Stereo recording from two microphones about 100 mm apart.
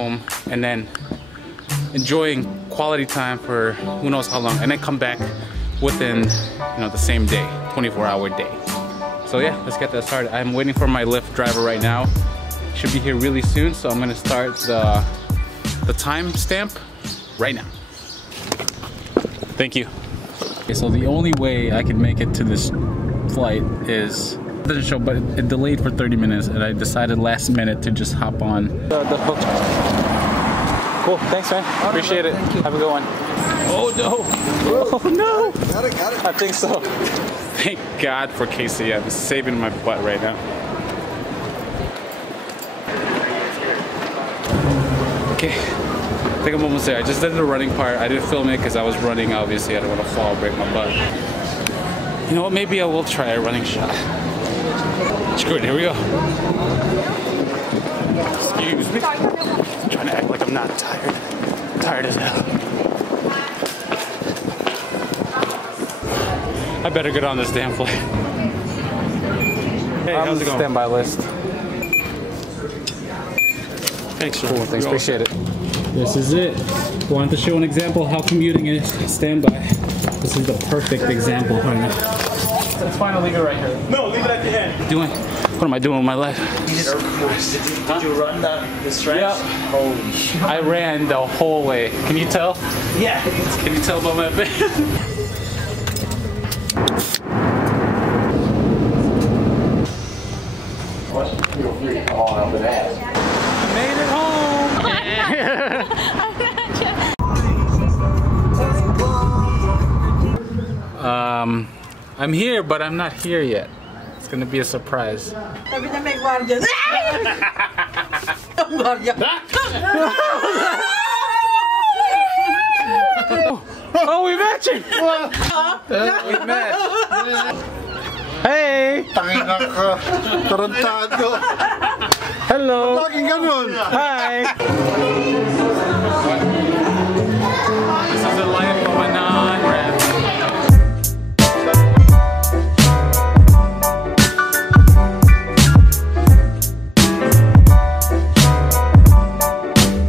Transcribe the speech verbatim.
home and then enjoying quality time for who knows how long, and then come back within, you know, the same day, twenty-four hour day. So yeah, let's get that started. I'm waiting for my Lyft driver right now. Should be here really soon, so I'm gonna start the the time stamp right now. Thank you. Okay, so the only way I can make it to this flight is, it doesn't show, but it delayed for thirty minutes, and I decided last minute to just hop on the, the hook. Cool, thanks man, appreciate it. Have a good one. Oh no, oh no. Got it, got it. I think so. Thank God for K C M, saving my butt right now. Okay, I think I'm almost there. I just did the running part. I didn't film it because I was running, obviously. I don't want to fall, break my butt. You know what, maybe I will try a running shot. Screw it, here we go. Excuse me. I'm trying to act like I'm not tired. I'm tired as hell. I better get on this damn flight. Hey, I'm how's it going? Standby list. Thanks, sir. Cool, thanks, appreciate it. This is it. Wanted to show an example how commuting is standby. This is the perfect example right now. It's fine, I'll leave it right here. No, leave it at the end. Doing? What am I doing with my life? You just, did, you, did you run the, the stretch? Yeah. Holy shit. I ran the whole way. Can you tell? Yeah. Can you tell by my band? Feel free to come on up and ask. I made it home! um, I'm here, but I'm not here yet. It's gonna be a surprise. Oh, we matching! We match. Hey! Tarantado! Hello! Hi! This is the life of a non-rap.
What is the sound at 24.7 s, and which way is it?
Speech, 15° left (ahead or behind).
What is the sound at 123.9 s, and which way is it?
Speech, 5° right (ahead or behind).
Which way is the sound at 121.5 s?
5° left (ahead or behind).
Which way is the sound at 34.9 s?
30° right (ahead or behind).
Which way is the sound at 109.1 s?
5° right (ahead or behind).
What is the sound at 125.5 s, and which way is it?
Laughter, 55° left (ahead or behind).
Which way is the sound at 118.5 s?
Centre (ahead or behind).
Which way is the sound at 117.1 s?
15° right (ahead or behind).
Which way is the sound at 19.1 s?
10° right (ahead or behind).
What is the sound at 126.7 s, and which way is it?
Laughter, 45° left (ahead or behind).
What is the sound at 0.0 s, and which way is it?
Speech, 5° left (ahead or behind).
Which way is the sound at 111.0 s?
5° left (ahead or behind).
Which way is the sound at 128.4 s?
10° right (ahead or behind).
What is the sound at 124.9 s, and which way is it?
Speech, 10° left (ahead or behind).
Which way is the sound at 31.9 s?
15° right (ahead or behind).